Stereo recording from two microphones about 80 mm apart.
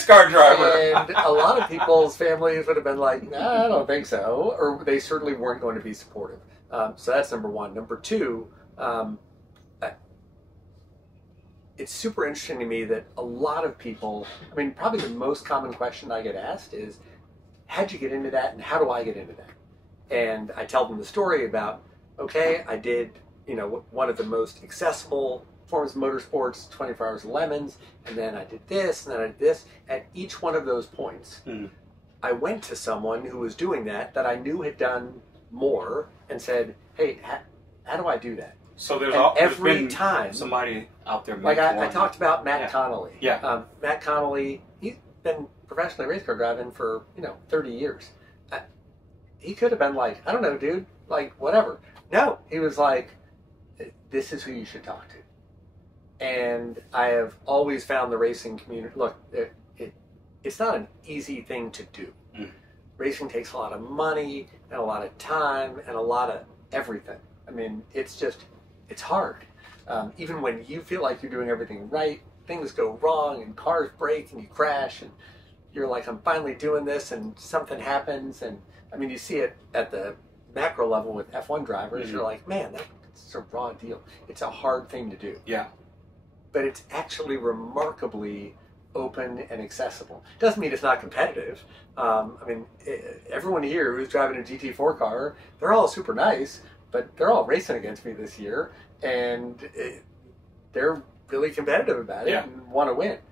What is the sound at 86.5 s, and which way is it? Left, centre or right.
A man's voice, centre.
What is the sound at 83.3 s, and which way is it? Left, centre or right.
A man's voice, centre.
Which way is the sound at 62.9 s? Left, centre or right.
Centre.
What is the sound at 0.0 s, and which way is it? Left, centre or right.
Speech, right.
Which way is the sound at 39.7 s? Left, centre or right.
Centre.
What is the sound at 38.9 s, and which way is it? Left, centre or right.
Speech, right.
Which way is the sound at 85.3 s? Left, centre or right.
Centre.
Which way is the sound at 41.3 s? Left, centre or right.
Centre.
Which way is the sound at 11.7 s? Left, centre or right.
Centre.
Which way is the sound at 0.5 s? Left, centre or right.
Centre.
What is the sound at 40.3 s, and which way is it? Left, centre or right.
Speech, centre.